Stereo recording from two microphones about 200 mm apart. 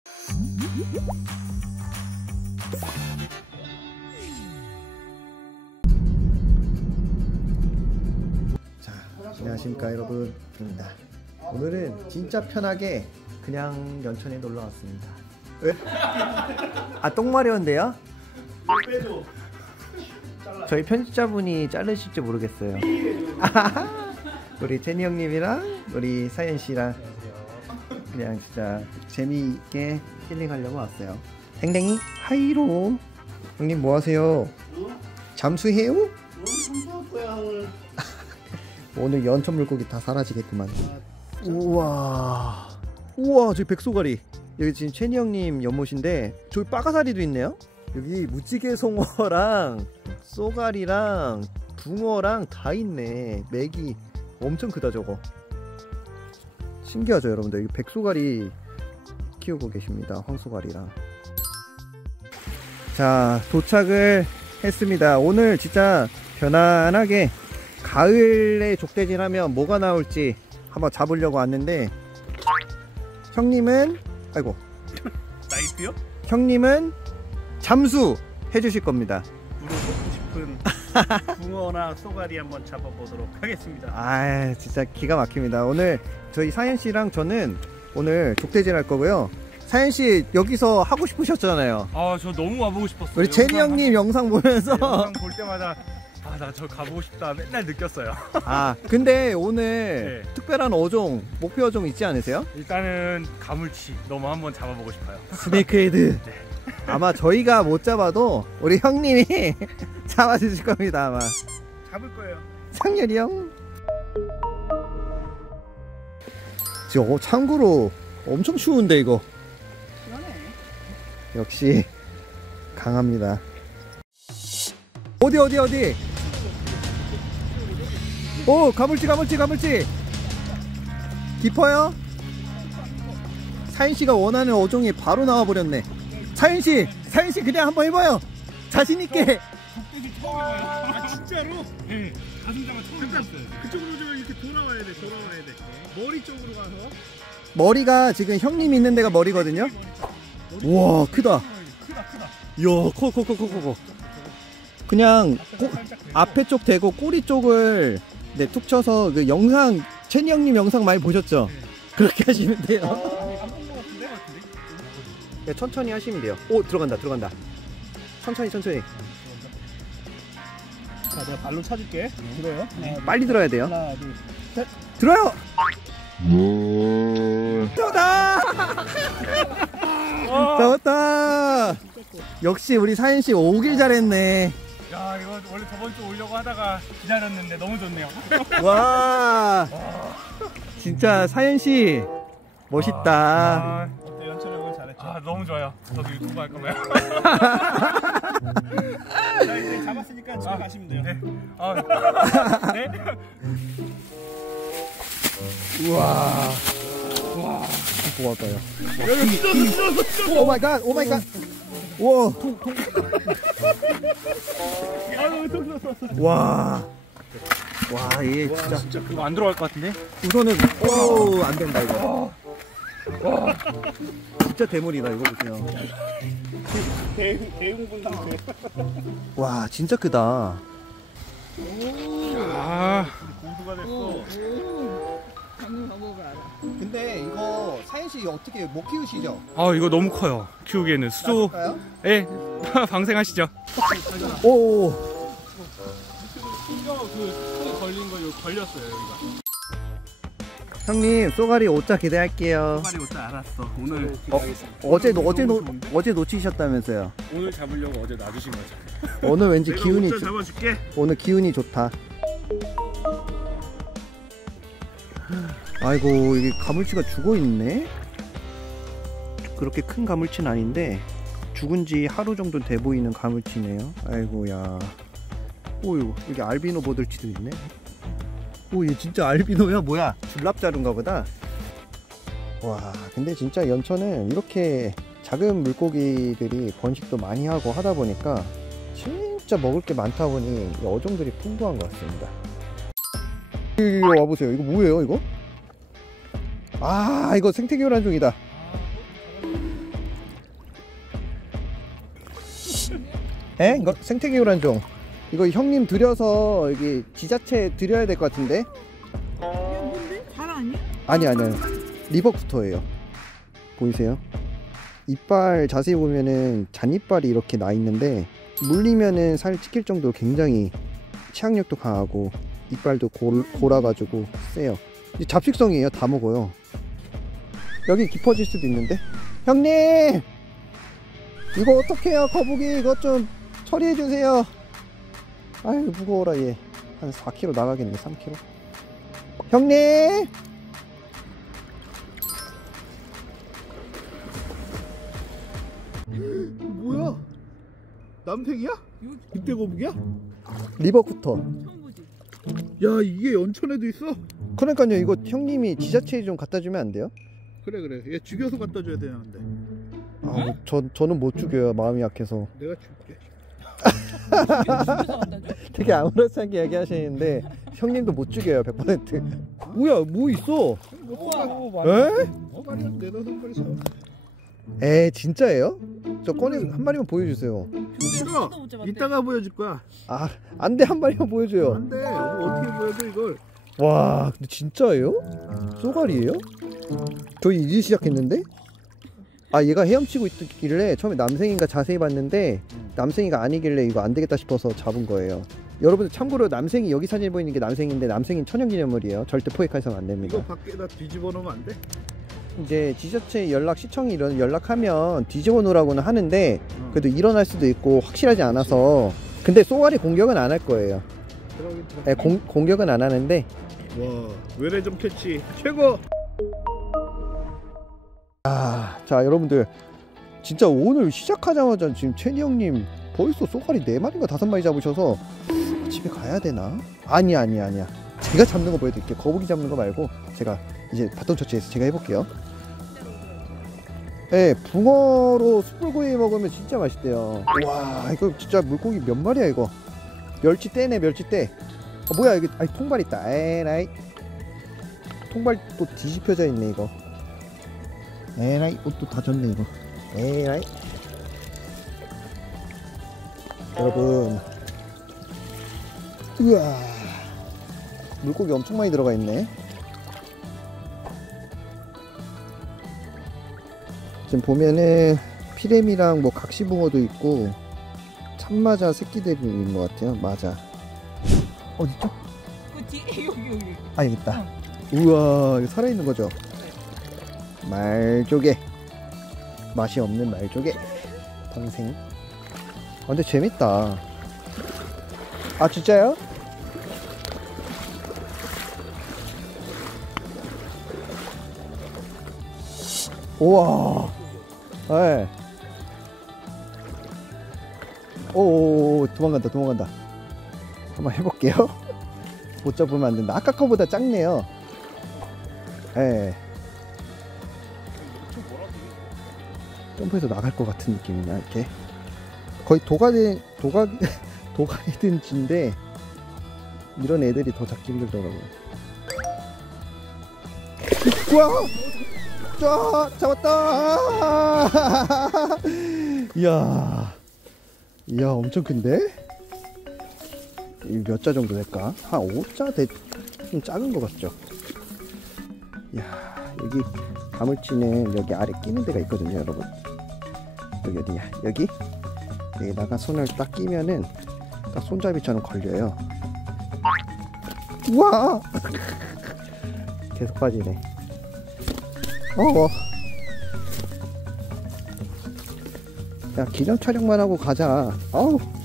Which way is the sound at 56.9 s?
10° left (ahead or behind).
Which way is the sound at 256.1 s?
10° right (ahead or behind).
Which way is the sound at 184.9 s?
Centre (ahead or behind).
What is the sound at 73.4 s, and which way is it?
Speech, 20° right (ahead or behind).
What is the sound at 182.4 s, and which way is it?
Speech, 15° right (ahead or behind).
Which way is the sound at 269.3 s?
Centre (ahead or behind).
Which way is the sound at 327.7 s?
5° left (ahead or behind).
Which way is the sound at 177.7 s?
Centre (ahead or behind).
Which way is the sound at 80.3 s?
10° right (ahead or behind).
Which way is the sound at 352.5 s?
10° right (ahead or behind).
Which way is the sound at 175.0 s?
10° right (ahead or behind).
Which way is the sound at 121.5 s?
15° right (ahead or behind).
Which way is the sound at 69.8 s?
5° right (ahead or behind).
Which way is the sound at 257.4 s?
75° right (ahead or behind).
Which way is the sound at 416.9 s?
Centre (ahead or behind).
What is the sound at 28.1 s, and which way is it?
Speech, 5° left (ahead or behind).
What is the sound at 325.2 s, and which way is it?
Speech, centre (ahead or behind).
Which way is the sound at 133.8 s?
20° right (ahead or behind).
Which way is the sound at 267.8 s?
Centre (ahead or behind).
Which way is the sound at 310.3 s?
10° right (ahead or behind).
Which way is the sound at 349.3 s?
5° left (ahead or behind).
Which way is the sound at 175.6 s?
Centre (ahead or behind).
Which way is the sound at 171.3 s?
20° right (ahead or behind).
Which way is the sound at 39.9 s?
20° right (ahead or behind).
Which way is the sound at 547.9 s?
5° left (ahead or behind).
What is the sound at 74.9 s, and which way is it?
Music, centre (ahead or behind).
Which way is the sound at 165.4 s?
5° right (ahead or behind).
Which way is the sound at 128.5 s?
15° left (ahead or behind).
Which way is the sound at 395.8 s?
5° right (ahead or behind).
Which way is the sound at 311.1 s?
10° left (ahead or behind).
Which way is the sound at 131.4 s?
15° right (ahead or behind).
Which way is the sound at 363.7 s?
5° right (ahead or behind).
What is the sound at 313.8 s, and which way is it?
Speech, 5° right (ahead or behind).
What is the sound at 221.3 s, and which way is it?
Speech, 15° right (ahead or behind).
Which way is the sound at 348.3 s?
5° right (ahead or behind).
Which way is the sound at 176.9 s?
15° right (ahead or behind).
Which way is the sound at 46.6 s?
5° left (ahead or behind).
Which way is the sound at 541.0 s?
10° left (ahead or behind).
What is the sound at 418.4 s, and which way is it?
Speech, 5° left (ahead or behind).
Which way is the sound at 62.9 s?
10° right (ahead or behind).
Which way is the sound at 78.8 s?
5° right (ahead or behind).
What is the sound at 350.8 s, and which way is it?
Speech, 10° right (ahead or behind).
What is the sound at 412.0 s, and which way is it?
Speech, 10° right (ahead or behind).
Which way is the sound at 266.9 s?
15° right (ahead or behind).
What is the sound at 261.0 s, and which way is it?
Speech, 15° right (ahead or behind).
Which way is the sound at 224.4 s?
Centre (ahead or behind).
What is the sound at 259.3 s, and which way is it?
Speech, 25° right (ahead or behind).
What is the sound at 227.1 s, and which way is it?
Speech, 30° right (ahead or behind).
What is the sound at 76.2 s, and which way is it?
Speech, 10° right (ahead or behind).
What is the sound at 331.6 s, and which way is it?
Speech, centre (ahead or behind).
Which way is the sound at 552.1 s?
Centre (ahead or behind).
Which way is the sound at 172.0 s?
Centre (ahead or behind).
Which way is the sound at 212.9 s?
40° left (ahead or behind).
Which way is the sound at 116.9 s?
15° right (ahead or behind).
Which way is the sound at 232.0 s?
Centre (ahead or behind).